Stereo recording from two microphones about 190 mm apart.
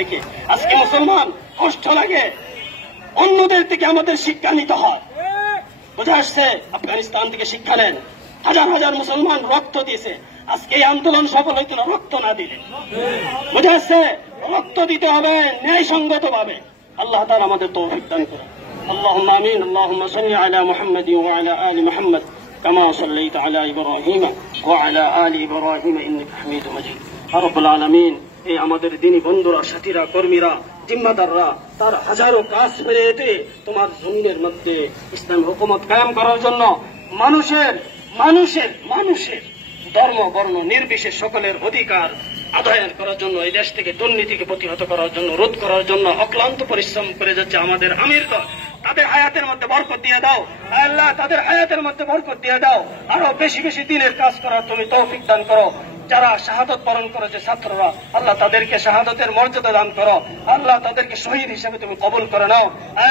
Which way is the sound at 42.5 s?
55° right (ahead or behind).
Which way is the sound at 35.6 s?
40° left (ahead or behind).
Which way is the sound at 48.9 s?
75° right (ahead or behind).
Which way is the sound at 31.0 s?
55° left (ahead or behind).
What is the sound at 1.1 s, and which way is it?
A woman's voice, 35° right (ahead or behind).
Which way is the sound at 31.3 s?
35° left (ahead or behind).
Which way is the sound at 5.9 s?
35° right (ahead or behind).